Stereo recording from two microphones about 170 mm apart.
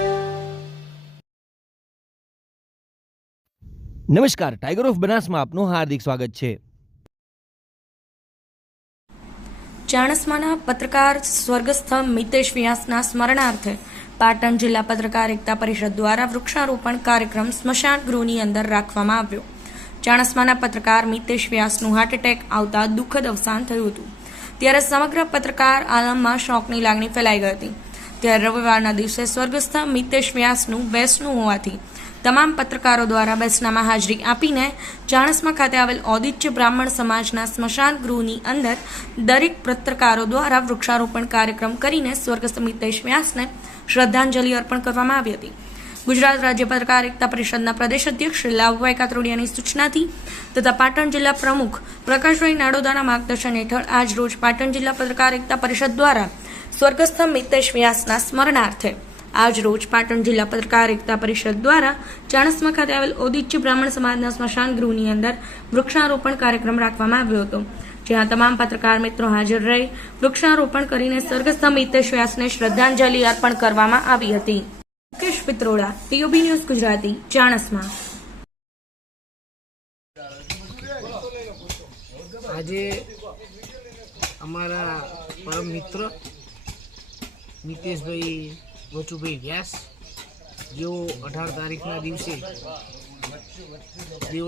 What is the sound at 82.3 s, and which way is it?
Bird, 75° right (ahead or behind).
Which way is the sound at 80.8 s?
55° right (ahead or behind).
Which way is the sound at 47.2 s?
Centre (ahead or behind).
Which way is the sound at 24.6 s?
Centre (ahead or behind).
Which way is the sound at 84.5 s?
45° left (ahead or behind).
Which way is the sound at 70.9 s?
10° left (ahead or behind).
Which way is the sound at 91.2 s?
15° left (ahead or behind).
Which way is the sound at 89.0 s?
15° left (ahead or behind).